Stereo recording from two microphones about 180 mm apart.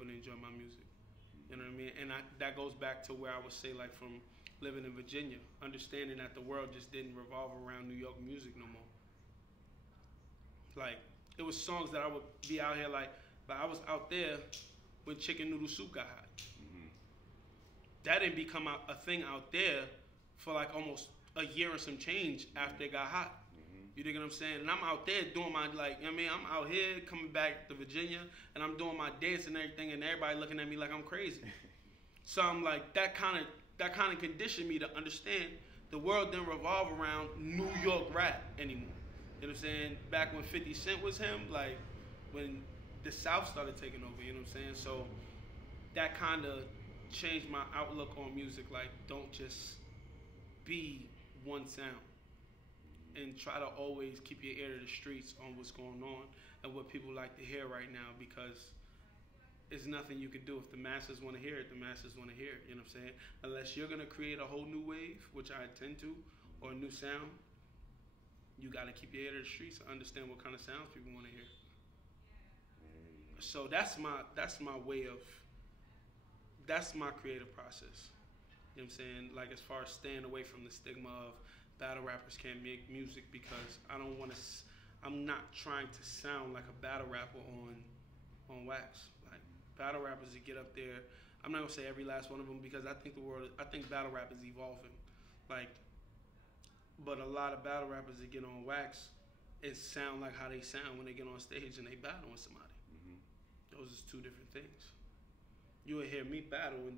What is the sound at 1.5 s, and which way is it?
Speech, 5° right (ahead or behind).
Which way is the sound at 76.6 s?
5° right (ahead or behind).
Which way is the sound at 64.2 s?
5° right (ahead or behind).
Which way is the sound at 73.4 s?
5° right (ahead or behind).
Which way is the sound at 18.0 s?
5° right (ahead or behind).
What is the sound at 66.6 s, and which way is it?
Speech, 5° right (ahead or behind).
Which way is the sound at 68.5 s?
5° right (ahead or behind).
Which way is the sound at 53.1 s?
5° right (ahead or behind).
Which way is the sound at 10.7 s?
5° right (ahead or behind).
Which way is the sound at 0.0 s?
5° right (ahead or behind).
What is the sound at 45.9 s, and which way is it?
A man's voice, 5° right (ahead or behind).